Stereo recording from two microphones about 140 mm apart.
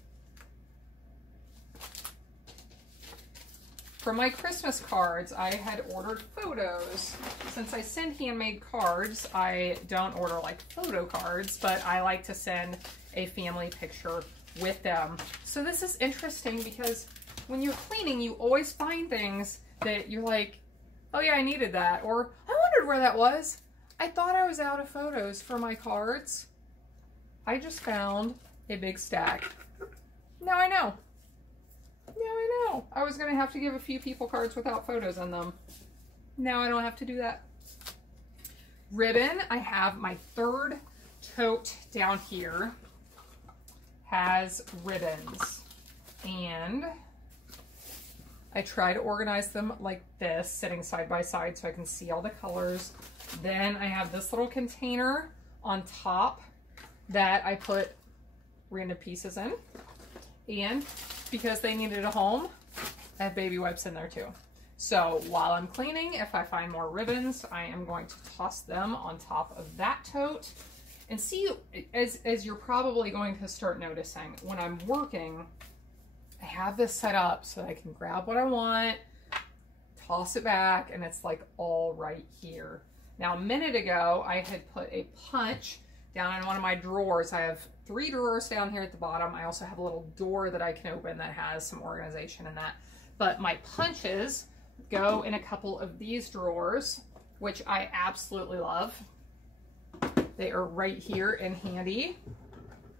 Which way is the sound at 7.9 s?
10° left (ahead or behind).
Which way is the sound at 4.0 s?
10° left (ahead or behind).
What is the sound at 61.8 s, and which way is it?
Speech, 15° left (ahead or behind).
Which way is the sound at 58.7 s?
15° left (ahead or behind).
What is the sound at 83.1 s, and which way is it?
Speech, 10° left (ahead or behind).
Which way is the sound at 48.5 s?
20° left (ahead or behind).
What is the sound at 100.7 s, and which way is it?
Speech, 20° left (ahead or behind).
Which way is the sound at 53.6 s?
10° left (ahead or behind).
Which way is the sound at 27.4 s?
15° left (ahead or behind).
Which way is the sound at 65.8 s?
25° left (ahead or behind).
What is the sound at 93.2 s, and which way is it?
Speech, 10° left (ahead or behind).